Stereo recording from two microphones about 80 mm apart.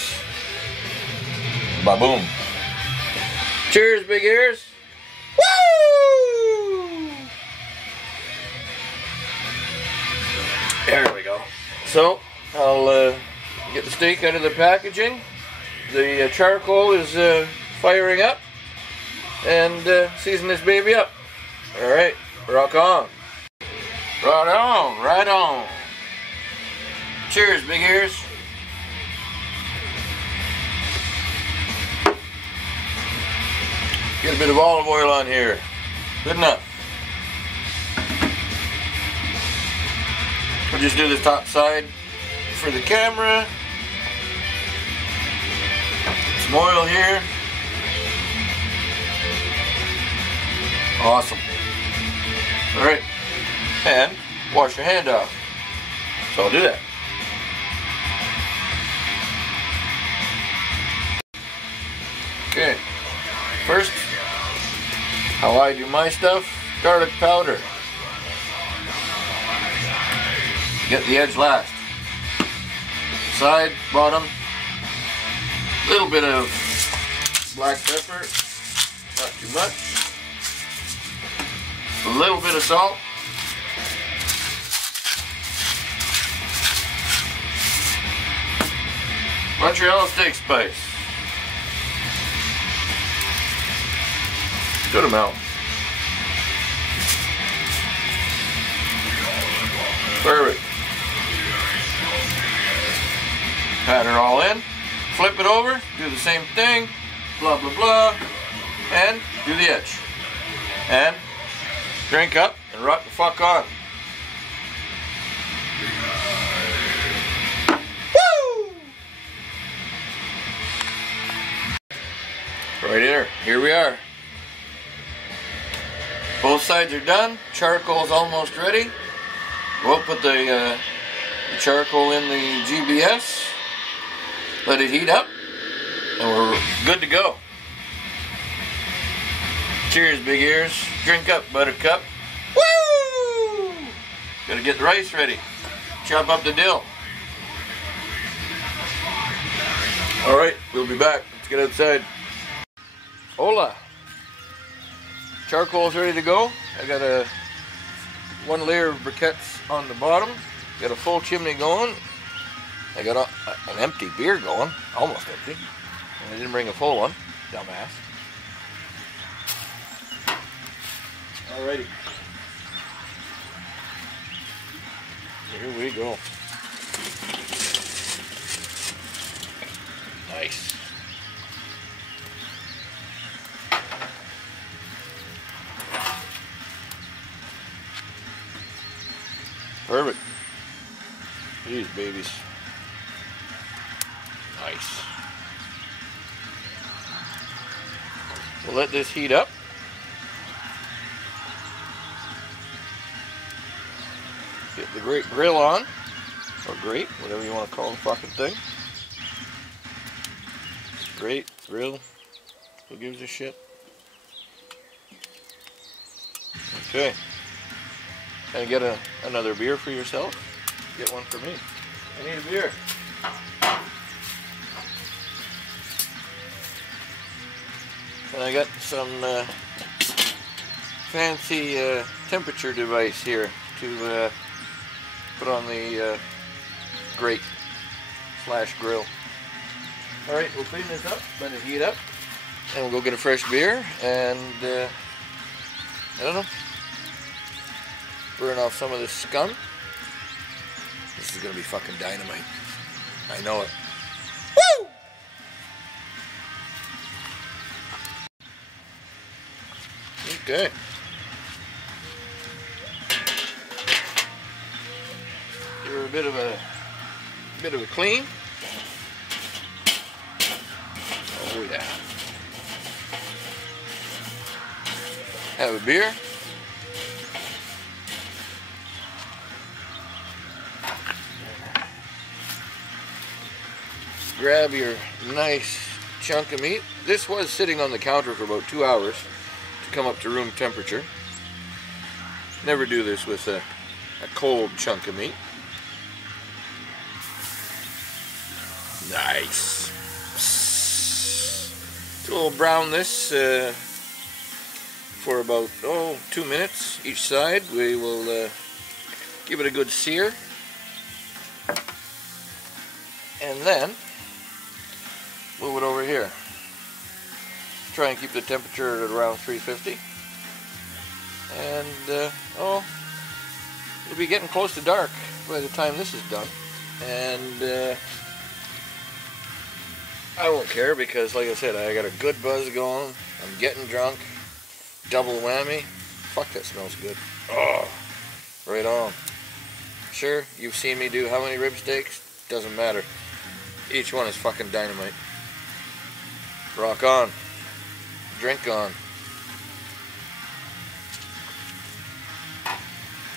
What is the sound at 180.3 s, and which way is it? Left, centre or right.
Speech, centre.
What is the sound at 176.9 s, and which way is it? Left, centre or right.
Stir, centre.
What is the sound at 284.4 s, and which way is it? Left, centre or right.
Speech, centre.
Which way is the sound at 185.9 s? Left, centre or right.
Centre.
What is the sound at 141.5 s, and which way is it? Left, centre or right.
Speech, centre.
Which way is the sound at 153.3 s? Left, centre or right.
Left.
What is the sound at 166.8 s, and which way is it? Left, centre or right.
Speech, centre.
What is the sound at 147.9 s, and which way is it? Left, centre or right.
Music, centre.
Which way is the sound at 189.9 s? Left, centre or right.
Centre.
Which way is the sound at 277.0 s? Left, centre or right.
Centre.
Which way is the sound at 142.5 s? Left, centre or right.
Centre.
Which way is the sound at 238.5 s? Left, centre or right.
Centre.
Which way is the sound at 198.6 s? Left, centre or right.
Centre.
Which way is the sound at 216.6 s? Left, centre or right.
Right.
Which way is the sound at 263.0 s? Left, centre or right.
Centre.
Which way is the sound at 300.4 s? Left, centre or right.
Centre.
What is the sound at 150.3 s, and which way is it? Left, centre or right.
Speech, right.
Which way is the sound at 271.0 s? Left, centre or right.
Centre.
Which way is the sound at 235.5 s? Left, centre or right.
Centre.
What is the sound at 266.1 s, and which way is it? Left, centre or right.
Speech, centre.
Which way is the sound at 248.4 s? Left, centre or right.
Centre.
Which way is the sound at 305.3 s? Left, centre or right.
Centre.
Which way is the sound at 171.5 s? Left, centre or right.
Centre.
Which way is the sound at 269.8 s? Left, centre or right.
Centre.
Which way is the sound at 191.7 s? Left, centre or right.
Centre.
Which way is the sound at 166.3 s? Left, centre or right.
Left.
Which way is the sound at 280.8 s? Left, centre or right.
Centre.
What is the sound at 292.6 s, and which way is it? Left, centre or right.
Speech, centre.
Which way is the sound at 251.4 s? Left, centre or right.
Centre.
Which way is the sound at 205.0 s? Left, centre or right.
Centre.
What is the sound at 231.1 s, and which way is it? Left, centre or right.
Speech, centre.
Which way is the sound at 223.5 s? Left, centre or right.
Left.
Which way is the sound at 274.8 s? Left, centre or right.
Centre.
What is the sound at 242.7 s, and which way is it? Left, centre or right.
Speech, centre.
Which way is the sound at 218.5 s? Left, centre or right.
Centre.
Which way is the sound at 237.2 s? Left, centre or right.
Centre.